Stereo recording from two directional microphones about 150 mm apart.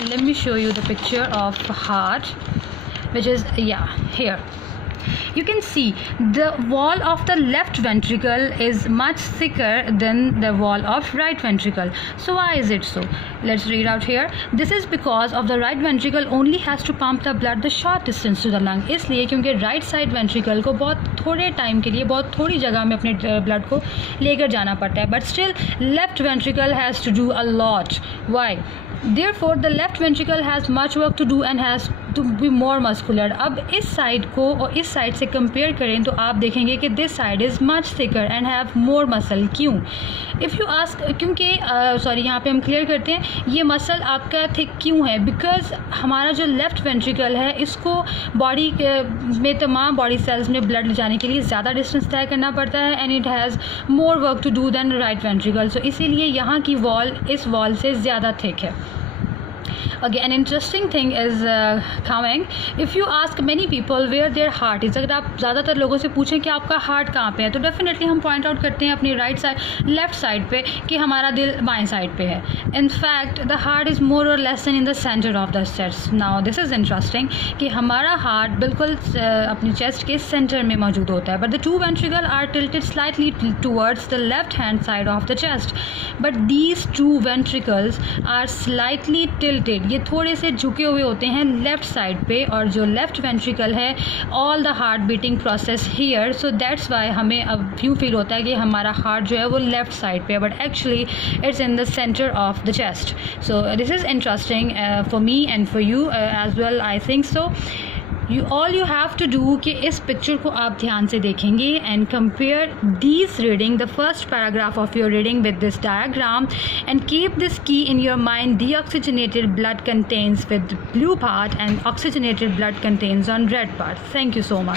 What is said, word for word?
Let me show you the picture of heart, which is, yeah, here. You can see the wall of the left ventricle is much thicker than the wall of right ventricle. So why is it so? Let's read out here. This is because of the right ventricle only has to pump the blood the short distance to the lung. इसलिए क्योंकि right side ventricle को बहुत थोड़े time के लिए बहुत थोड़ी जगह में अपने blood को लेकर जाना पड़ता है. But still left ventricle has to do a lot. Why? Therefore the left ventricle has much work to do and has to be more muscular. अब इस साइड को और इस साइड से कंपेयर करें तो आप देखेंगे कि this side is much thicker and have more muscle. क्यों? इफ़ यू आस्क, क्योंकि सॉरी uh, यहाँ पे हम क्लियर करते हैं ये मसल आपका थिक क्यों है. बिकॉज हमारा जो लेफ़्ट वेंट्रिकल है इसको बॉडी में तमाम बॉडी सेल्स में ब्लड ले जाने के लिए ज़्यादा डिस्टेंस तय करना पड़ता है and it has more work to do then right ventricle. सो इसीलिए यहाँ की वॉल इस वॉल से ज़्यादा थिक है. Okay, an interesting thing is uh, coming. If you ask many people where their heart is, अगर आप ज़्यादातर लोगों से पूछें कि आपका हार्ट कहाँ पे है तो डेफिनेटली हम पॉइंट आउट करते हैं अपनी राइट साइड लेफ़्ट साइड पे कि हमारा दिल बाएं साइड पे है. In fact the heart is more और less in the centre of the chest. Now this is interesting कि हमारा हार्ट बिल्कुल uh, अपनी चेस्ट के सेंटर में मौजूद होता है. But the two ventricle are tilted slightly towards the left hand side of the chest. But these two ventricles are slightly tilted, ये थोड़े से झुके हुए होते हैं लेफ़्ट साइड पे. और जो लेफ़्ट वेंट्रिकल है all the heart beating process here, so that's why हमें अब व्यू फील होता है कि हमारा हार्ट जो है वो लेफ़्ट साइड पे है but actually it's in the centre of the chest. So this is interesting for me and for you as well, I think so. You all you have to do कि इस picture को आप ध्यान से देखेंगे and compare these reading, the first paragraph of your reading with this diagram and keep this key in your mind. Deoxygenated blood contains with blue part and oxygenated blood contains on red part. Thank you so much.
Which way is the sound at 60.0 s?
40° right (ahead or behind).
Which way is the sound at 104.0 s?
45° right (ahead or behind).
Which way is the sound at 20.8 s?
45° right (ahead or behind).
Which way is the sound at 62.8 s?
40° right (ahead or behind).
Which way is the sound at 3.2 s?
35° right (ahead or behind).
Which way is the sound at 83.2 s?
45° right (ahead or behind).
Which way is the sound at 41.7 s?
45° right (ahead or behind).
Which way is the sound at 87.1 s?
45° right (ahead or behind).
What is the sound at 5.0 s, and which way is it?
A woman's voice, 25° right (ahead or behind).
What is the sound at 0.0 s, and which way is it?
Speech, 35° right (ahead or behind).